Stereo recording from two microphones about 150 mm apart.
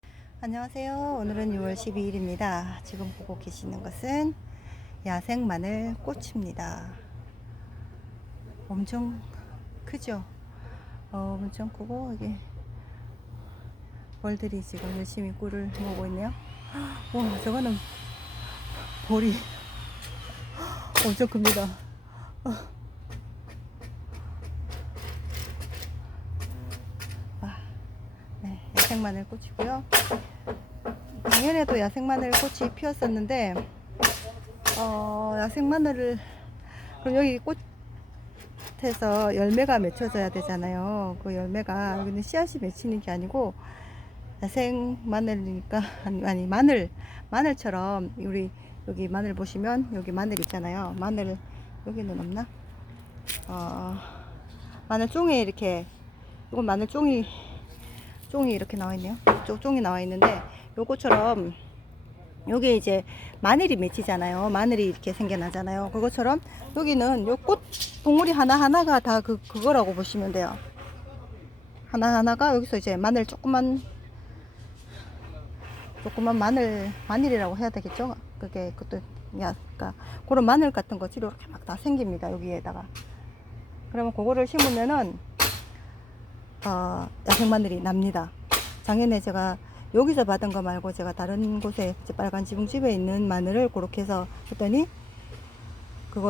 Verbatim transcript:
안녕하세요. 오늘은 유월 십이일입니다. 지금 보고 계시는 것은 야생 마늘 꽃입니다. 엄청 크죠? 어, 엄청 크고 이게 벌들이 지금 열심히 꿀을 먹고 있네요. 와, 저거는 볼이 엄청 큽니다. 아, 네, 야생 마늘 꽃이고요. 작년에도 야생 마늘 꽃이 피었었는데 어, 야생 마늘을 그럼 여기 꽃에서 열매가 맺혀져야 되잖아요. 그 열매가 여기는 씨앗이 맺히는 게 아니고 야생 마늘이니까 아니, 아니 마늘 마늘처럼 우리 여기 마늘 보시면 여기 마늘 있잖아요. 마늘 여기는 없나? 어, 마늘 종이에 이렇게 이건 마늘 종이 종이 이렇게 나와 있네요. 쪽 종이 나와 있는데 요거처럼 여기 이제 마늘이 맺히잖아요. 마늘이 이렇게 생겨나잖아요. 그것처럼 여기는 요 꽃 봉우리 하나하나가 다 그, 그거라고 보시면 돼요. 하나하나가 여기서 이제 마늘 조그만 조그만 마늘 마늘이라고 해야 되겠죠? 그게 그것도 야, 그러니까 그런 마늘 같은 것이 이렇게 막 다 생깁니다. 여기에다가. 그러면 그거를 심으면은 어, 야생 마늘이 납니다. 작년에 제가 여기서 받은 거 말고 제가 다른 곳에 빨간 지붕집에 있는 마늘을 그렇게 해서 했더니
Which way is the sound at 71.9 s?
10° left (ahead or behind).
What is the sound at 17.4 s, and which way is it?
Speech, 15° right (ahead or behind).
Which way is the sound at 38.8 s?
15° right (ahead or behind).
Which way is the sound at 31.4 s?
5° right (ahead or behind).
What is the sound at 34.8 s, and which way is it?
Speech, 20° right (ahead or behind).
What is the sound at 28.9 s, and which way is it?
Speech, 5° right (ahead or behind).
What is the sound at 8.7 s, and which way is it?
A woman's voice, centre (ahead or behind).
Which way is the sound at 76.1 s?
Centre (ahead or behind).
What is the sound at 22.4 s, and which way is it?
Throat clearing, 20° right (ahead or behind).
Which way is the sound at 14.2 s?
25° right (ahead or behind).